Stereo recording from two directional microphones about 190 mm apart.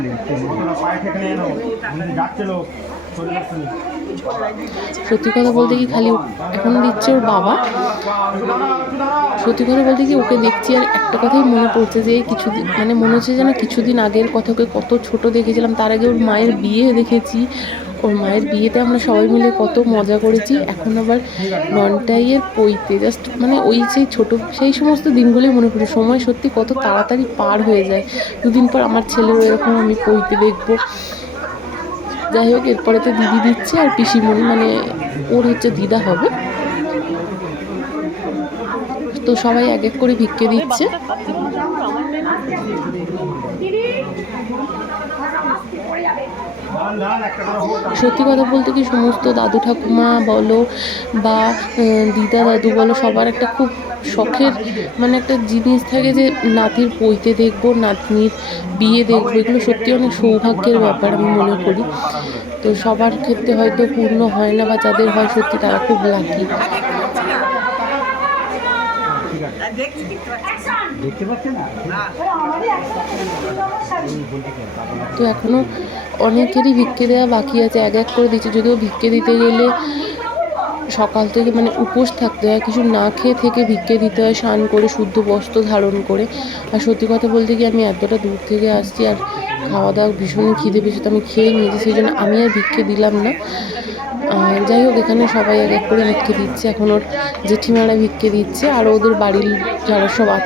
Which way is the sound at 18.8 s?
25° left (ahead or behind).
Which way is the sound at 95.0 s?
25° left (ahead or behind).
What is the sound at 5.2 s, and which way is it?
A woman's voice, 25° left (ahead or behind).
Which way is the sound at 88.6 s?
25° left (ahead or behind).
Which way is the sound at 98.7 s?
25° left (ahead or behind).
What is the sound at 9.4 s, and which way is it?
A woman's voice, 25° left (ahead or behind).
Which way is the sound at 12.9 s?
25° left (ahead or behind).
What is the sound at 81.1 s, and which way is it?
Speech, 25° left (ahead or behind).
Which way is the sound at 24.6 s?
25° left (ahead or behind).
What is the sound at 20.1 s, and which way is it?
Speech, 25° left (ahead or behind).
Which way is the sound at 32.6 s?
25° left (ahead or behind).